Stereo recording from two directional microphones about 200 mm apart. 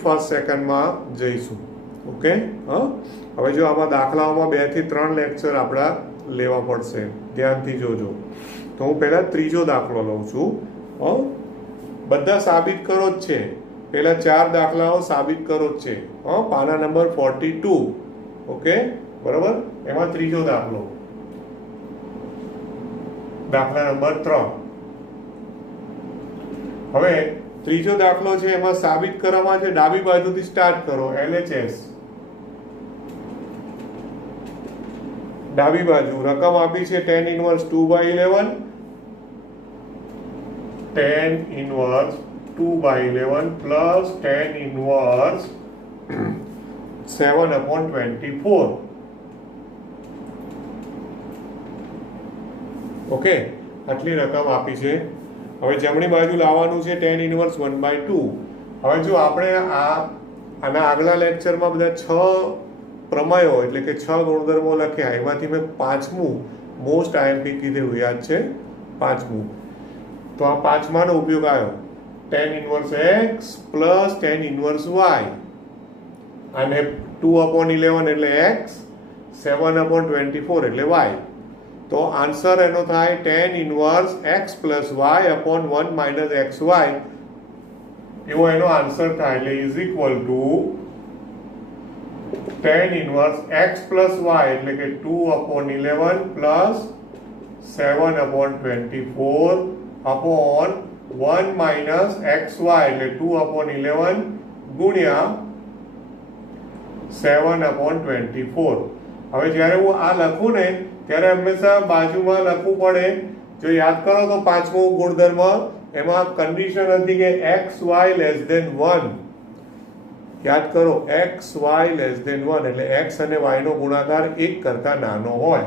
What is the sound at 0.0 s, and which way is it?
Speech, 20° left (ahead or behind).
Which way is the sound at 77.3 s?
20° left (ahead or behind).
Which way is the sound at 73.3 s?
20° left (ahead or behind).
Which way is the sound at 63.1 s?
20° left (ahead or behind).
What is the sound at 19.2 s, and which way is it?
Speech, 20° left (ahead or behind).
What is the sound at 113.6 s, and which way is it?
Speech, 10° left (ahead or behind).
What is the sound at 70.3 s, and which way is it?
Speech, 15° left (ahead or behind).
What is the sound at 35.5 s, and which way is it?
A man's voice, 15° left (ahead or behind).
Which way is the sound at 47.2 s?
20° left (ahead or behind).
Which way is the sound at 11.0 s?
25° left (ahead or behind).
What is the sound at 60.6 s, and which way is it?
A man's voice, 15° left (ahead or behind).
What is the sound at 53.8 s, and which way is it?
Speech, 30° left (ahead or behind).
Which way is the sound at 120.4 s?
15° left (ahead or behind).